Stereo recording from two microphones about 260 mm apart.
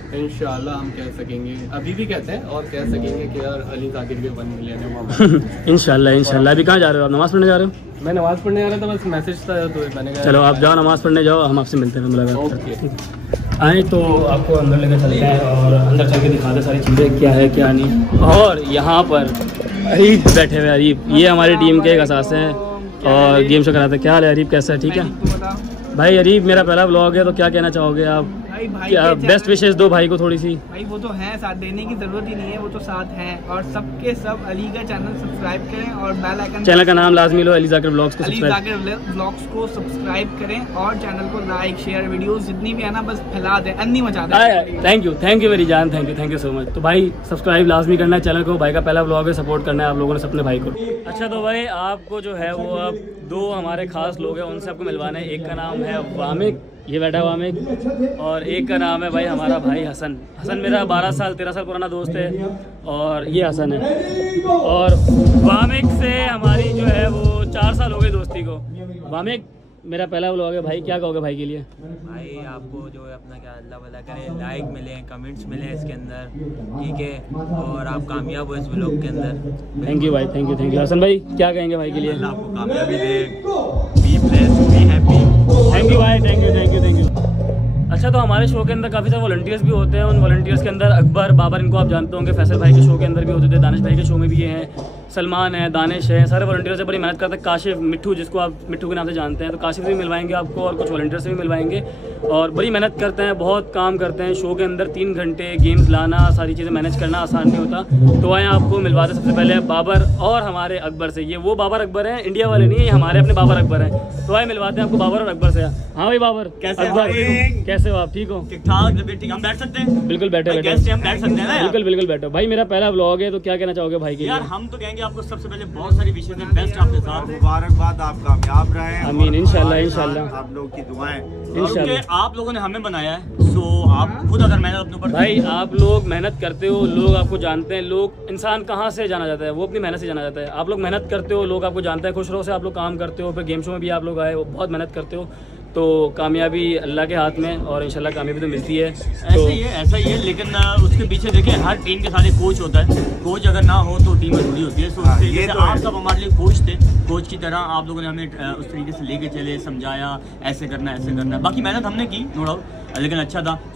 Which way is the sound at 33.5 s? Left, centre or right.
Centre.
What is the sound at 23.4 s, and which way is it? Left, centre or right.
Speech, centre.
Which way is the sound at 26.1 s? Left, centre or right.
Centre.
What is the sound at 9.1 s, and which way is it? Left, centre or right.
Speech, centre.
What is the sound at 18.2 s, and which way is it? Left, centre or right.
Speech, centre.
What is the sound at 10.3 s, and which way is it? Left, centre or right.
A man's voice, left.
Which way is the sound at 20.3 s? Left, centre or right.
Centre.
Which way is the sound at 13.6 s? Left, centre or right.
Centre.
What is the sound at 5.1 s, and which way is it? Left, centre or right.
A man's voice, centre.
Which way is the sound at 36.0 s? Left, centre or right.
Centre.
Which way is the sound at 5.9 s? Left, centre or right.
Left.